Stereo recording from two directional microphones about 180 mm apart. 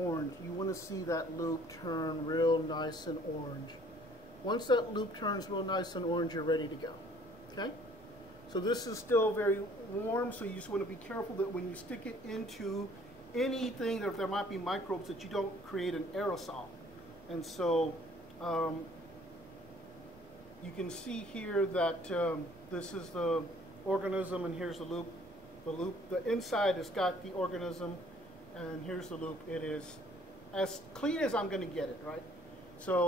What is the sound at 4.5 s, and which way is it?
Speech, 25° left (ahead or behind).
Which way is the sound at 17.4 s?
Centre (ahead or behind).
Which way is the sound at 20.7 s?
5° left (ahead or behind).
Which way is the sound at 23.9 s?
5° right (ahead or behind).